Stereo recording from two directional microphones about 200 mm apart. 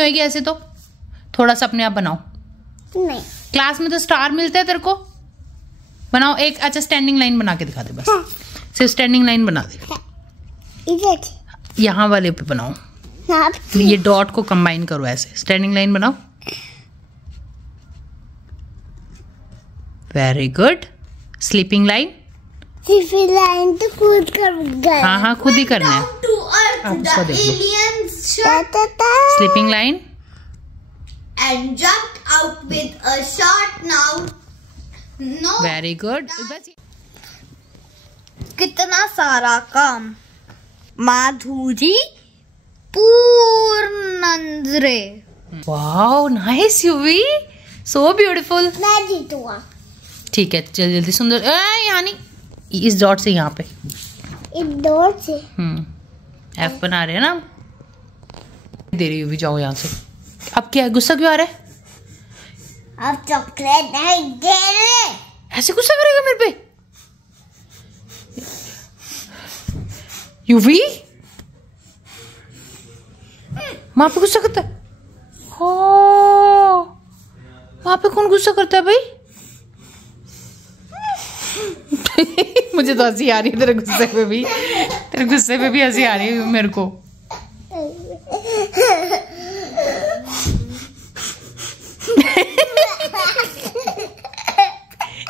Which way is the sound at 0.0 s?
Centre (ahead or behind).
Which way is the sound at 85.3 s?
5° right (ahead or behind).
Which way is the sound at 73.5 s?
Centre (ahead or behind).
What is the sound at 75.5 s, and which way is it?
Child singing, 5° right (ahead or behind).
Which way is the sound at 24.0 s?
35° left (ahead or behind).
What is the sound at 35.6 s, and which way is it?
Speech, centre (ahead or behind).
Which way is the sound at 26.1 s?
60° left (ahead or behind).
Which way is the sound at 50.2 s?
Centre (ahead or behind).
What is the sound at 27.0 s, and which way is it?
A child's voice, 65° left (ahead or behind).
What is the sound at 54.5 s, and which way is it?
A child's voice, 25° left (ahead or behind).